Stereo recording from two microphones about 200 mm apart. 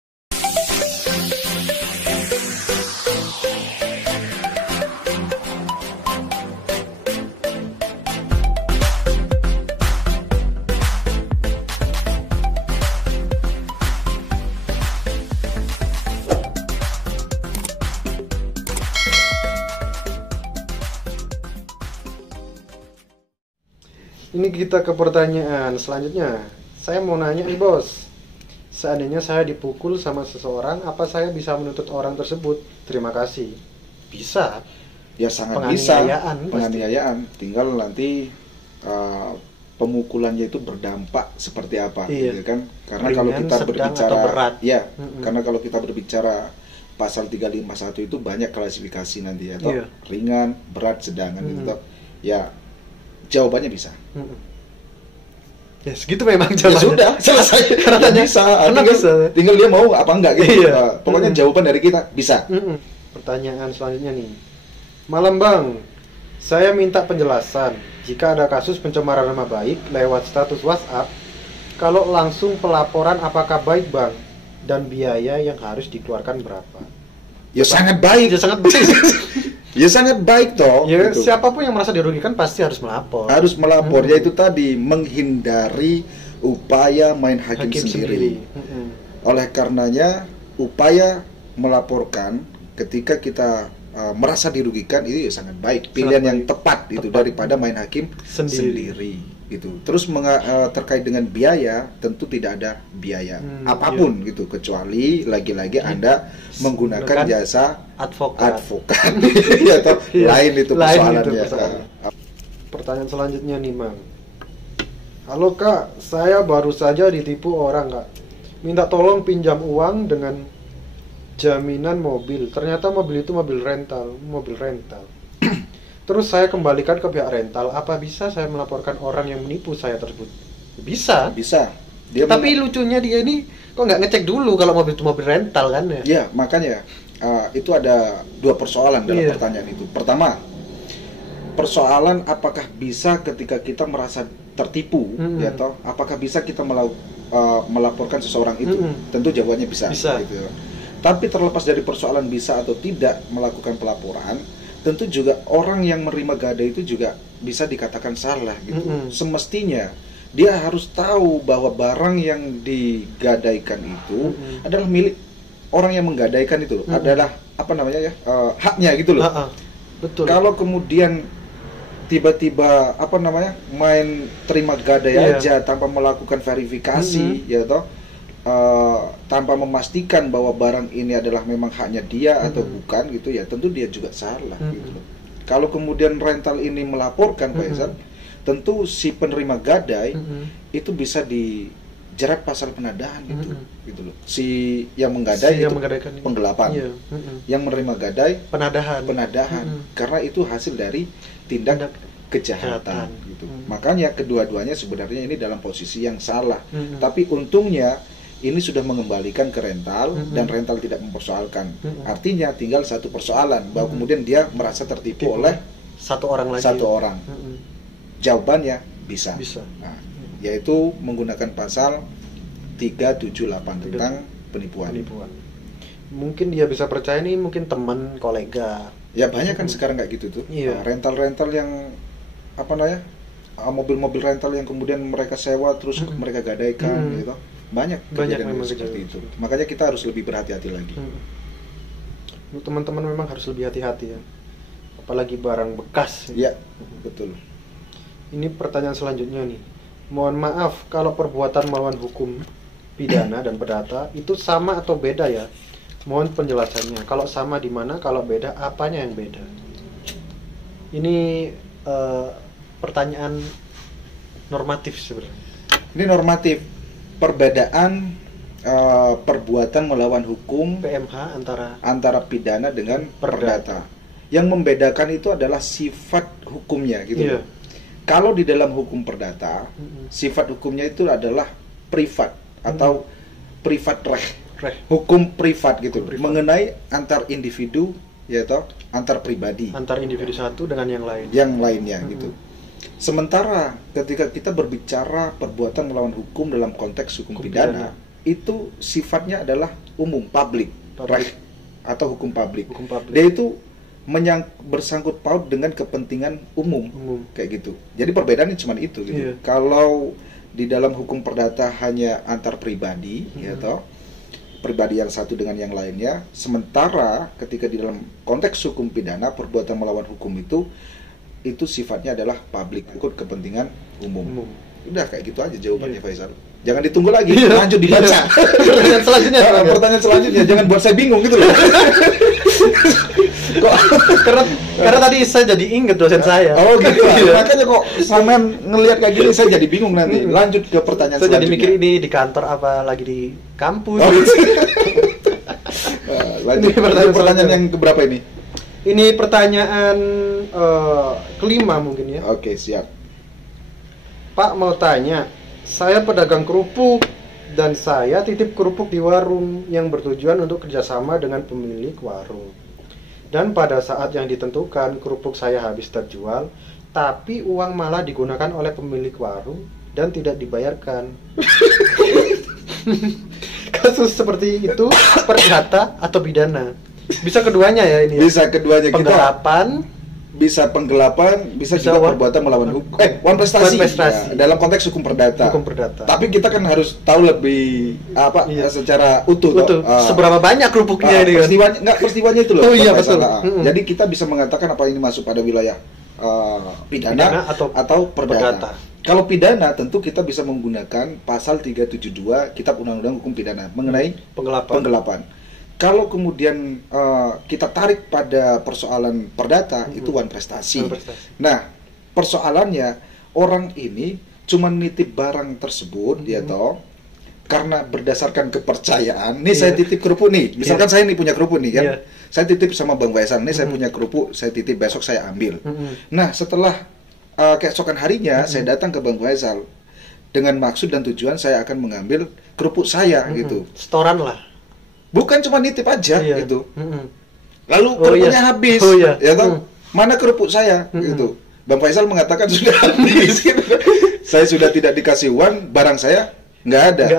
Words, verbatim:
Ini kita ke pertanyaan selanjutnya. Saya mau nanya nih bos, seandainya saya dipukul sama seseorang, apa saya bisa menuntut orang tersebut? Terima kasih. Bisa. Ya sangat bisa. Penganiayaan. Penganiayaan. Tinggal nanti uh, pemukulannya itu berdampak seperti apa, iya. Gitu kan? Karena ringan, kalau kita berbicara, ya, mm-hmm. karena kalau kita berbicara pasal tiga lima satu itu banyak klasifikasi nanti ya, toh? Iya. Ringan, berat, sedang, mm-hmm. gitu. Ya. Jawabannya bisa. Ya segitu memang jawabannya. Ya sudah, selesai. Karena ya bisa. Tinggal, bisa. Tinggal dia mau apa enggak gitu. Iya. Nah, pokoknya mm-hmm. jawaban dari kita bisa. Mm-hmm. Pertanyaan selanjutnya nih. Malam bang, saya minta penjelasan. Jika ada kasus pencemaran nama baik lewat status WhatsApp, kalau langsung pelaporan apakah baik bang? Dan biaya yang harus dikeluarkan berapa? Ya sangat baik. Ya sangat baik. Ya sangat baik toh. Ya, gitu. Siapapun yang merasa dirugikan pasti harus melapor. Harus melapor, hmm. yaitu tadi menghindari upaya main hakim, hakim sendiri. sendiri. Hmm. Oleh karenanya upaya melaporkan ketika kita uh, merasa dirugikan itu ya sangat baik. Pilihan sangat yang baik. tepat itu tepat. daripada main hakim sendiri. sendiri. Gitu. Terus menga- uh, terkait dengan biaya, tentu tidak ada biaya hmm, apapun iya. gitu, kecuali lagi-lagi hmm. Anda menggunakan Bukan jasa advokat, advokat. atau iya. lain itu persoalannya. Uh, Pertanyaan selanjutnya nih, Mang. Halo Kak, saya baru saja ditipu orang Kak. Minta tolong pinjam uang dengan jaminan mobil. Ternyata mobil itu mobil rental, mobil rental. Terus saya kembalikan ke pihak rental. Apa bisa saya melaporkan orang yang menipu saya tersebut? Bisa. Bisa. Dia Tapi meng- lucunya dia ini kok nggak ngecek dulu kalau mobil itu mobil rental kan ya? Iya, makanya uh, itu ada dua persoalan dalam yeah. pertanyaan itu. Pertama, persoalan apakah bisa ketika kita merasa tertipu, mm-hmm. ya toh? Apakah bisa kita melau- uh, melaporkan seseorang itu? Mm-hmm. Tentu jawabannya bisa. Bisa. Gitu. Tapi terlepas dari persoalan bisa atau tidak melakukan pelaporan, tentu juga orang yang menerima gadai itu juga bisa dikatakan salah gitu. Mm-hmm. Semestinya dia harus tahu bahwa barang yang digadaikan itu mm-hmm. adalah milik orang yang menggadaikan itu loh. Mm-hmm. Adalah apa namanya ya uh, haknya gitu loh. Uh-uh. Betul. Kalau kemudian tiba-tiba apa namanya main terima gadai yeah. aja tanpa melakukan verifikasi, mm-hmm. ya toh. Uh, tanpa memastikan bahwa barang ini adalah memang haknya dia hmm. atau bukan gitu ya, tentu dia juga salah hmm. gitu loh. Kalau kemudian rental ini melaporkan Pak Ihsan, hmm. tentu si penerima gadai hmm. itu bisa dijerat pasal penadahan gitu, hmm. gitu loh. Si yang menggadai si yang itu penggelapan, iya. hmm. yang menerima gadai penadahan, penadahan hmm. karena itu hasil dari tindak kejahatan gitu. Hmm. Makanya kedua-duanya sebenarnya ini dalam posisi yang salah. Hmm. Tapi untungnya ini sudah mengembalikan ke rental mm-hmm. dan rental tidak mempersoalkan. Mm-hmm. Artinya tinggal satu persoalan bahwa mm-hmm. kemudian dia merasa tertipu Tipu. oleh satu orang lagi. Satu orang. Mm-hmm. Jawabannya bisa. Bisa. Nah, mm-hmm. yaitu menggunakan pasal tiga tujuh delapan tentang penipuan. penipuan. Mungkin dia bisa percaya nih, mungkin teman, kolega. Ya banyak kan mm-hmm. sekarang kayak gitu tuh. Iya. Nah, rental-rental yang apa namanya? mobil-mobil rental yang kemudian mereka sewa terus hmm. mereka gadaikan hmm. gitu. Banyak kejadian seperti itu. Makanya kita harus lebih berhati-hati lagi. Hmm. Teman-teman memang harus lebih hati-hati ya. Apalagi barang bekas. Iya, betul. Ini pertanyaan selanjutnya nih. Mohon maaf kalau perbuatan melawan hukum pidana dan perdata itu sama atau beda ya? Mohon penjelasannya. Kalau sama di mana? Kalau beda apanya yang beda? Ini uh, pertanyaan normatif sebenarnya. Ini normatif. Perbedaan uh, perbuatan melawan hukum P M H antara antara pidana dengan perdata. perdata. Yang membedakan itu adalah sifat hukumnya gitu. Yeah. Kalau di dalam hukum perdata, mm-hmm. sifat hukumnya itu adalah privat atau mm-hmm. privat reh. reh. Hukum privat gitu. Hukum privat. Mengenai antar individu yaitu antar pribadi. Antar individu satu dengan yang lain. Yang lainnya mm-hmm. gitu. Sementara ketika kita berbicara perbuatan melawan hukum dalam konteks hukum, hukum pidana, pidana, itu sifatnya adalah umum, publik, public. atau hukum publik. Hukum publik. Dia itu menyang, bersangkut paut dengan kepentingan umum, umum, kayak gitu. Jadi perbedaannya cuma itu. Gitu. Yeah. Kalau di dalam hukum perdata hanya antar pribadi, hmm. ya toh, pribadi yang satu dengan yang lainnya. Sementara ketika di dalam konteks hukum pidana, perbuatan melawan hukum itu itu sifatnya adalah publik, ikut kepentingan umum. umum. Udah kayak gitu aja jawabannya, yeah. Faisal. Jangan ditunggu lagi, yeah. lanjut dibaca. Pertanyaan selanjutnya. Nah, pertanyaan selanjutnya, jangan buat saya bingung gitu loh. Kok karena karena tadi saya jadi inget dosen saya. Oh gitu. Makanya kok sampean ngelihat kayak gini saya jadi bingung nanti. Lanjut ke pertanyaan saya selanjutnya. Saya jadi mikir ini di kantor apa lagi di kampus. Oh, gitu. Nah, lanjut ini pertanyaan, pertanyaan yang keberapa ini? Ini pertanyaan uh, kelima mungkin ya. Oke, siap. Pak mau tanya, saya pedagang kerupuk dan saya titip kerupuk di warung yang bertujuan untuk kerjasama dengan pemilik warung. Dan pada saat yang ditentukan kerupuk saya habis terjual, tapi uang malah digunakan oleh pemilik warung dan tidak dibayarkan. Kasus seperti itu perdata atau pidana? Bisa keduanya ya ini. Bisa keduanya. Penggelapan, kita bisa penggelapan, bisa, bisa juga one, perbuatan melawan hukum. Eh, one prestasi. One prestasi. Ya, dalam konteks hukum perdata. Hukum perdata. Tapi kita kan harus tahu lebih apa iya. secara utuh. utuh. Uh, Seberapa banyak kerupuknya uh, ini kan? Peristiwanya, enggak peristiwanya itu loh. Oh iya betul. Mm-hmm. Jadi kita bisa mengatakan apa ini masuk pada wilayah uh, pidana, pidana atau, atau perdata. perdata. Kalau pidana tentu kita bisa menggunakan pasal tiga tujuh dua Kitab Undang-Undang Hukum Pidana mengenai penggelapan. penggelapan. Kalau kemudian uh, kita tarik pada persoalan perdata, mm-hmm. itu wan prestasi. prestasi. Nah, persoalannya orang ini cuma nitip barang tersebut, mm-hmm. ya toh, karena berdasarkan kepercayaan. Nih yeah. saya titip kerupuk nih. Misalkan yeah. saya nih punya kerupuk nih kan. Yeah. Saya titip sama Bang Faisal. Nih mm-hmm. saya punya kerupuk, saya titip besok saya ambil. Mm-hmm. Nah, setelah uh, keesokan harinya mm-hmm. saya datang ke Bang Faisal dengan maksud dan tujuan saya akan mengambil kerupuk saya mm-hmm. gitu. Setoran lah. Bukan cuma nitip aja iya. gitu. Mm-hmm. Lalu oh, kerupuknya iya. habis, oh, iya. ya toh? Mm. Mana kerupuk saya mm-hmm. gitu. Bang Faisal mengatakan sudah habis. Saya sudah tidak dikasih uang, barang saya nggak ada. Nggak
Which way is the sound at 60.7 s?
30° left (ahead or behind).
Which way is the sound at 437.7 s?
40° left (ahead or behind).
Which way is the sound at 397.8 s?
40° left (ahead or behind).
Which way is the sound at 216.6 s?
40° left (ahead or behind).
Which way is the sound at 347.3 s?
35° left (ahead or behind).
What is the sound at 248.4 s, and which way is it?
Speech, 10° right (ahead or behind).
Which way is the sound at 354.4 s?
10° right (ahead or behind).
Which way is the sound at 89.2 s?
45° left (ahead or behind).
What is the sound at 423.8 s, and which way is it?
Speech, 40° left (ahead or behind).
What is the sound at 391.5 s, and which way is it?
Speech, 35° left (ahead or behind).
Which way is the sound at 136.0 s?
40° left (ahead or behind).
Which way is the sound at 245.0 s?
10° right (ahead or behind).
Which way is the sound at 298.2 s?
45° left (ahead or behind).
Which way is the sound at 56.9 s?
35° left (ahead or behind).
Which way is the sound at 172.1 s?
35° left (ahead or behind).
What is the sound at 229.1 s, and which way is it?
A man's voice, 40° left (ahead or behind).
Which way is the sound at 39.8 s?
30° left (ahead or behind).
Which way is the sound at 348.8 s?
5° right (ahead or behind).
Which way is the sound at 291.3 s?
40° left (ahead or behind).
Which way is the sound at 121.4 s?
10° right (ahead or behind).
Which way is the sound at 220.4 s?
40° left (ahead or behind).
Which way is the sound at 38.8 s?
30° left (ahead or behind).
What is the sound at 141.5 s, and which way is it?
Speech, 35° left (ahead or behind).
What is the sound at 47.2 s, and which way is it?
Speech, 35° left (ahead or behind).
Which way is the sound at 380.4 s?
40° left (ahead or behind).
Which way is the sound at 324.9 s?
40° left (ahead or behind).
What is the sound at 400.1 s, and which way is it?
Speech, 35° left (ahead or behind).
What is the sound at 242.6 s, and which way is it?
Speech, 10° right (ahead or behind).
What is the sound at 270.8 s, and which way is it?
A man's voice, 5° right (ahead or behind).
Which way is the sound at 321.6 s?
45° left (ahead or behind).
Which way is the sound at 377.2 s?
5° right (ahead or behind).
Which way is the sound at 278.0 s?
40° left (ahead or behind).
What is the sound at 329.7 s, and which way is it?
Speech, 35° left (ahead or behind).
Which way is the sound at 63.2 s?
10° right (ahead or behind).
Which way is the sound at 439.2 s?
40° left (ahead or behind).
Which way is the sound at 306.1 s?
45° left (ahead or behind).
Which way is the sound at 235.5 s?
40° left (ahead or behind).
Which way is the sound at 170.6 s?
45° left (ahead or behind).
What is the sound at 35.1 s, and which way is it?
Speech, 30° left (ahead or behind).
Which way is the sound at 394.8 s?
45° left (ahead or behind).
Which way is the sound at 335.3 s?
Centre (ahead or behind).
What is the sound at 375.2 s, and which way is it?
Speech, 5° right (ahead or behind).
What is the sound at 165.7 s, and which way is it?
Speech, 40° left (ahead or behind).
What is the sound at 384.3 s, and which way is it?
Speech, 40° left (ahead or behind).